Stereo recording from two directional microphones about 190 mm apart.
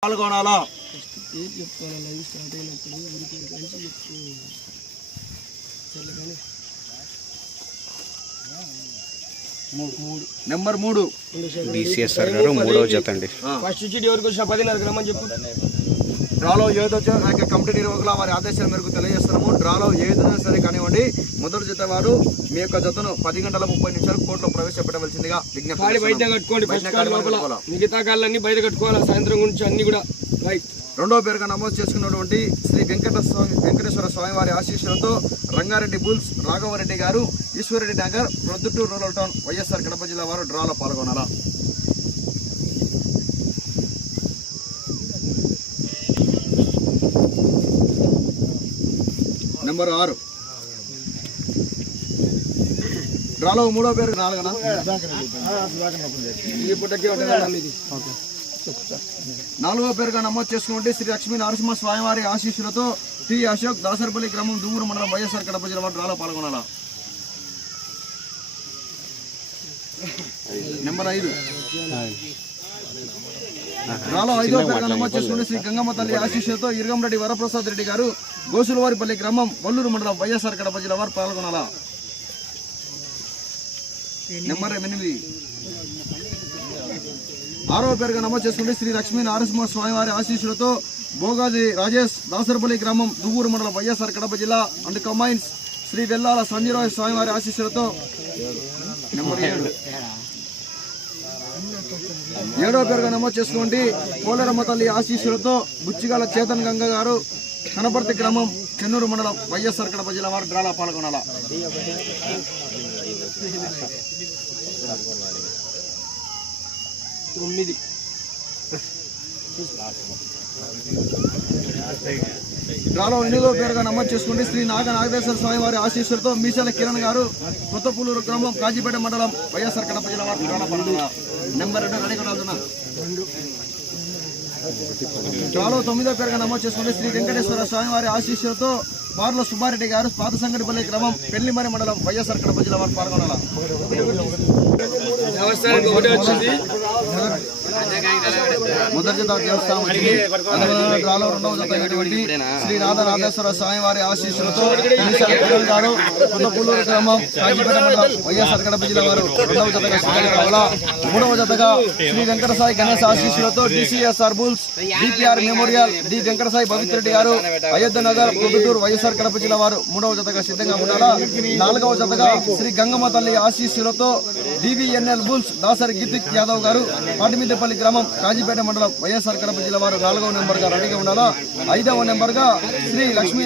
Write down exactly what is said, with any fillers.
పాల్గొనాలా? Number మూడు DCSR గారు మూడవ జత అండి. ఫస్ట్ చిట్టి ఎవరికి వచ్చిన పదిన్నర గ్రామని చెప్పు. డ్రాలో ఏది వచ్చినా ఆ యొక్క కమిటీ నిర్వాహకుల వారి ఆదేశాల మేరకు తెలియజేస్తున్నాము. డ్రాలో ఏదైనా సరే కానివ్వండి, మొదటి జత వారు మీ యొక్క జతను పది గంటల ముప్పై నిమిషాలు కోర్టులో ప్రవేశపెట్టవలసిందిగా విజ్ఞప్తి. బయట కట్టుకోండి, మిగతా కాళ్ళన్నీ బయట కట్టుకోవాలి సాయంత్రం గురించి అన్ని కూడా. రెండవ పేరుగా నమోదు చేసుకున్నటువంటి శ్రీ వెంకట స్వామి వెంకటేశ్వర స్వామి వారి ఆశీస్సులతో రంగారెడ్డి బుల్స్ రాఘవరెడ్డి గారు, ఈశ్వరరెడ్డి నగర్, ప్రొద్దుటూరు రూరల్ టౌన్, వైఎస్ఆర్ కడప జిల్లా వారు డ్రాలో పాల్గొనాలా? నెంబర్ ఆరు డ్రాలో మూడో పేరు నాలుగనా ఈ పుట్టకి నాలుగో పేరుగా నమోదు చేసుకుంటే శ్రీ లక్ష్మీ నరసింహ స్వామివారి ఆశీస్సులతో టి అశోక్, దళసరిపల్లి గ్రామం, దూమూరు మండలం, వైఎస్ఆర్ కడప జిల్లా వారు డ్రాలో పాల్గొనాలా? నెంబర్ ఐదు డ్రాలో ఐదో పేరుగా నమోదు చేసుకుంటే శ్రీ గంగమ్మ తల్లి ఆశీస్సులతో ఇరగంరెడ్డి వరప్రసాద్ రెడ్డి గారు, గోసులవారిపల్లి గ్రామం, వల్లూరు మండలం, వైఎస్ఆర్ కడప జిల్లా వారు పాల్గొనాలా? నెంబర్ ఎనిమిది ఆరో పేరుగా నమోదు చేసుకుంటే శ్రీ లక్ష్మీ నరసింహ స్వామివారి ఆశీస్సులతో భోగాది రాజేష్, దాసరపల్లి గ్రామం, దువ్వూరు మండలం, వైఎస్ఆర్ కడప జిల్లా అండ్ కమైన్స్ శ్రీ వెల్లాల సంజీరాయ స్వామివారి ఆశీస్సులతో నెంబర్ ఏడు ఏడో పేరుగా నమోదు చేసుకోండి పోలేరమ్మ తల్లి ఆశీస్సులతో బుచ్చిగాల చేతన్ గంగ గారు, కనపర్తి గ్రామం, చెన్నూరు మండలం, వైఎస్ఆర్ కడప జిల్లా వారు డ్రాలో పాల్గొనాలా? తొమ్మిది డ్రాలో ఎనిమిదో పేరుగా నమోదు చేసుకుంటే శ్రీ నాగ నాగేశ్వర స్వామి వారి ఆశీస్సులతో మీసాల కిరణ్ గారు, కొత్తపూలూరు గ్రామం, కాజీపేట మండలం, వైఎస్ఆర్ కడప జిల్లా వారు డ్రాలో పాల్గొనాలా? నెంబర్ రెండు రెడీ కొనాల్సిన డ్రాలో తొమ్మిదో పేరుగా నమోదు చేసుకుంటే శ్రీ వెంకటేశ్వర స్వామి వారి ఆశీస్సులతో బార్ల సుబ్బారెడ్డి గారు, పాత సంగటిపల్లి గ్రామం, పెళ్లిమరి మండలం, వైఎస్ఆర్ కడప జిల్లా వారు పాల్గొనాలా? మొదటి జత దేవస్థానం డ్రాలో రెండవ జత అయినటువంటి శ్రీ రాధ రాధేశ్వర స్వామి వారి ఆశీస్సులతో గారు, కొత్తపూలూరు గ్రామం, కాజీపేట మండలం, వైఎస్ఆర్ కడప జిల్లా వారు రెండవ జతగా కావాలా? మూడవ జతగా శ్రీ వెంకటసాయి గణేశ్ ఆశీస్సులతో DCSR bulls, DPR memorial, D Venkatasai పవిత్రెడ్డి గారు, అయోధ్య నగర్, పొద్దుటూరు, వైఎస్ఆర్ కడప జిల్లా వారు మూడవ జతగా సిద్ధంగా ఉండాలా? నాలుగవ జతగా శ్రీ గంగమ్మ తల్లి ఆశీస్సులతో డివిఎన్ఎల్ బుల్స్, దాసరి గితిక్ యాదవ్ గారు, పాటిమిద్దపల్లి గ్రామం, కాజీపేట మండలం, వైఎస్ఆర్ కడప జిల్లా వారు నాలుగవ నెంబర్ గా రెడీగా ఉండాలా? ఐదవ నెంబర్ గా శ్రీ లక్ష్మీ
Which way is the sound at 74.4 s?
20° left (ahead or behind).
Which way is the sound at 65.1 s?
5° left (ahead or behind).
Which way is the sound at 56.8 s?
55° left (ahead or behind).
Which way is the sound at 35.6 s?
5° left (ahead or behind).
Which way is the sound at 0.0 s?
5° left (ahead or behind).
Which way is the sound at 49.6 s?
25° left (ahead or behind).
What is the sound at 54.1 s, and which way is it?
Speech, 30° left (ahead or behind).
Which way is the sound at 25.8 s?
55° left (ahead or behind).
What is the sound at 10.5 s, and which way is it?
Speech, centre (ahead or behind).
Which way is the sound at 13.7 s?
45° left (ahead or behind).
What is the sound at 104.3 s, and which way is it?
Speech, 5° left (ahead or behind).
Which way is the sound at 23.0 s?
10° left (ahead or behind).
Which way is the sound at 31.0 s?
5° left (ahead or behind).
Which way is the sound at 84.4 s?
5° left (ahead or behind).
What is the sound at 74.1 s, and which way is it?
Speech, centre (ahead or behind).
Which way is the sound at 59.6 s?
15° left (ahead or behind).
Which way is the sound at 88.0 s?
5° left (ahead or behind).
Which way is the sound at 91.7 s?
5° left (ahead or behind).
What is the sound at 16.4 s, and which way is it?
Speech, 5° right (ahead or behind).